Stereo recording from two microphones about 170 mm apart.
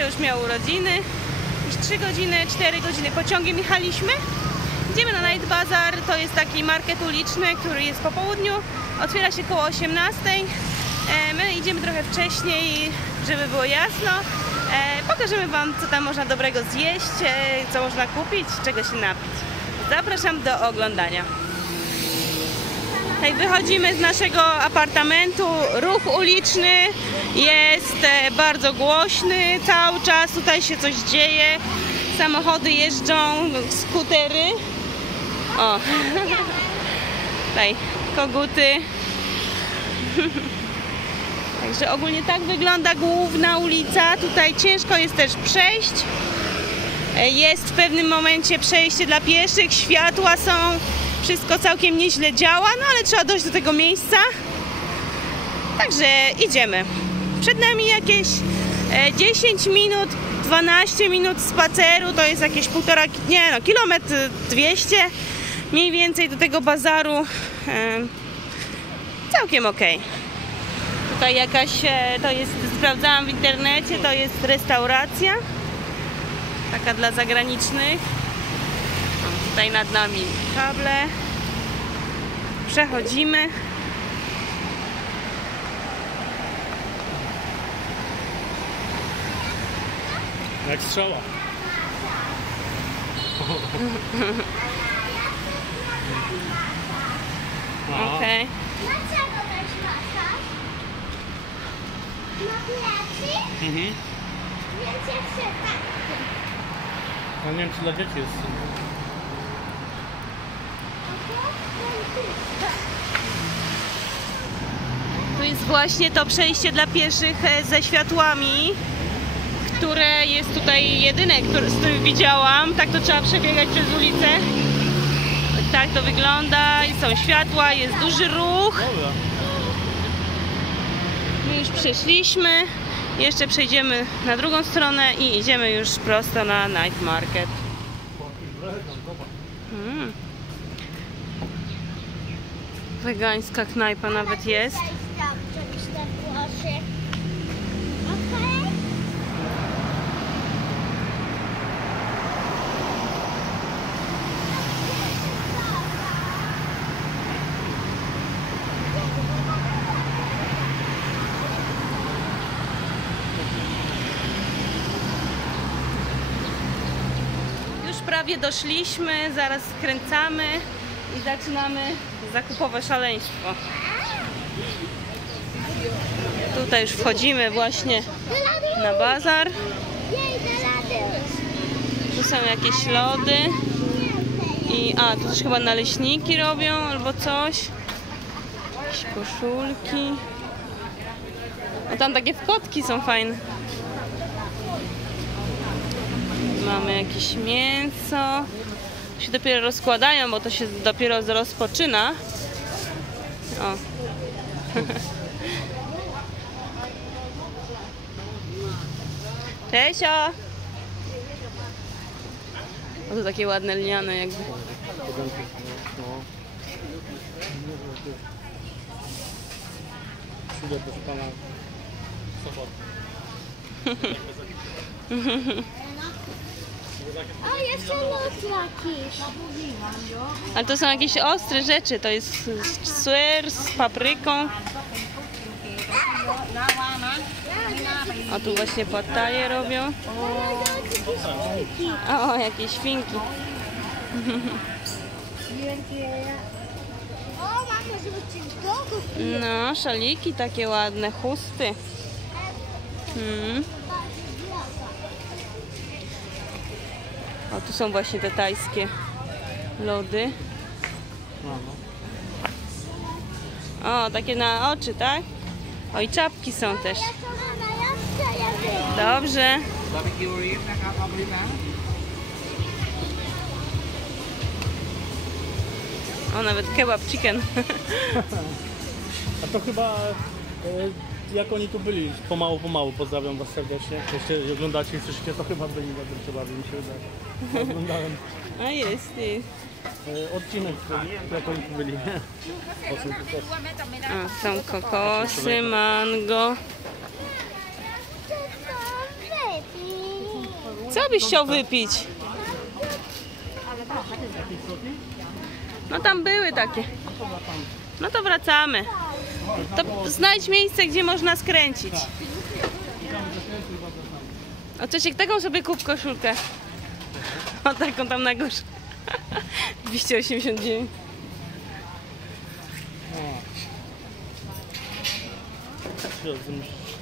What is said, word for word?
Już miał urodziny. Już trzy godziny, cztery godziny pociągiem jechaliśmy. Idziemy na Night Bazaar. To jest taki market uliczny, który jest po południu. Otwiera się koło osiemnastej. My idziemy trochę wcześniej, żeby było jasno. Pokażemy wam, co tam można dobrego zjeść, co można kupić, czego się napić. Zapraszam do oglądania. Jak wychodzimy z naszego apartamentu, ruch uliczny jest bardzo głośny, cały czas tutaj się coś dzieje, samochody jeżdżą, skutery, o, tutaj koguty. Także ogólnie tak wygląda główna ulica, tutaj ciężko jest też przejść, jest w pewnym momencie przejście dla pieszych, światła są. Wszystko całkiem nieźle działa, no ale trzeba dojść do tego miejsca. Także idziemy. Przed nami jakieś dziesięć minut, dwanaście minut spaceru, to jest jakieś półtora, nie no, kilometr dwieście mniej więcej do tego bazaru. Całkiem ok. Tutaj jakaś, to jest, sprawdzałam w internecie, to jest restauracja. Taka dla zagranicznych. Tutaj nad nami kable. Przechodzimy. Jak strzała. Okej. Mhm. Ja nie wiem, czy dla dzieci jest. Tu jest właśnie to przejście dla pieszych ze światłami, które jest tutaj jedyne, które z tym widziałam. Tak to trzeba przebiegać przez ulicę. Tak to wygląda. Są światła, jest duży ruch. My już przeszliśmy. Jeszcze przejdziemy na drugą stronę i idziemy już prosto na Night Market. Hmm. Wegańska knajpa nawet jest. Już prawie doszliśmy, zaraz skręcamy i zaczynamy zakupowe szaleństwo. Tutaj już wchodzimy właśnie na bazar. Tu są jakieś lody. I a, tu też chyba naleśniki robią albo coś. Jakieś koszulki. No tam takie wkładki są fajne. Mamy jakieś mięso. Się dopiero rozkładają, bo to się dopiero rozpoczyna. O. Czesio! O, to takie ładne lniane jakby. Proszę pana, Sobor. O, jeszcze los jakiś. Ale to są jakieś ostre rzeczy. To jest ser z papryką. A tu właśnie pataje robią. O, jakieś świnki. No, szaliki takie ładne, chusty. Hmm. O, tu są właśnie te tajskie lody. O, takie na oczy, tak? O, i czapki są też. Dobrze. O, nawet kebab chicken. A to chyba jak oni tu byli, pomału, pomału, pozdrawiam was serdecznie. Jeśli oglądacie i słyszycie, to chyba byli na Wrocławiu, mi się wydaje. Oglądałem. A jest, jest. Odcinek, jak oni tu byli. A, są kokosy, mango. Co byś chciał wypić? No tam były takie. No to wracamy. To znajdź miejsce, gdzie można skręcić. O, Czesiek, taką sobie kup koszulkę. O, taką tam na górze. dwieście osiemdziesiąt dziewięć.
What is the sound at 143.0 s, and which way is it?
Speech, 25° left (ahead or behind).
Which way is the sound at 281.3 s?
60° right (ahead or behind).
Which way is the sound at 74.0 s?
15° left (ahead or behind).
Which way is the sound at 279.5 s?
55° right (ahead or behind).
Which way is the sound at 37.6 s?
Centre (ahead or behind).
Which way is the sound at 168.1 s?
Centre (ahead or behind).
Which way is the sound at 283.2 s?
60° right (ahead or behind).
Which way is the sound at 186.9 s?
5° left (ahead or behind).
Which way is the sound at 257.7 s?
5° right (ahead or behind).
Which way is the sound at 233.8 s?
5° left (ahead or behind).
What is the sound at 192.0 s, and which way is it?
A woman's voice, 15° right (ahead or behind).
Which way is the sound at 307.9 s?
10° right (ahead or behind).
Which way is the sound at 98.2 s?
5° right (ahead or behind).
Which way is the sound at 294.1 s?
5° left (ahead or behind).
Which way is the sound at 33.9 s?
10° right (ahead or behind).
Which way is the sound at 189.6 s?
20° right (ahead or behind).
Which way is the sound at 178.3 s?
40° left (ahead or behind).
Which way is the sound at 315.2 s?
5° left (ahead or behind).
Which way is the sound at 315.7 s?
10° right (ahead or behind).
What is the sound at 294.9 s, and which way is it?
Speech, 30° left (ahead or behind).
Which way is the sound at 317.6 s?
5° left (ahead or behind).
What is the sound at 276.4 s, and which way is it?
Speech, 5° right (ahead or behind).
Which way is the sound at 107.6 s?
90° left.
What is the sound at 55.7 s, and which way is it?
Speech, 10° left (ahead or behind).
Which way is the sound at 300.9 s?
Centre (ahead or behind).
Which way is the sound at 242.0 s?
25° left (ahead or behind).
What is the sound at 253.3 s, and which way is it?
Speech, centre (ahead or behind).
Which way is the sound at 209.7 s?
20° left (ahead or behind).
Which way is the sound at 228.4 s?
30° left (ahead or behind).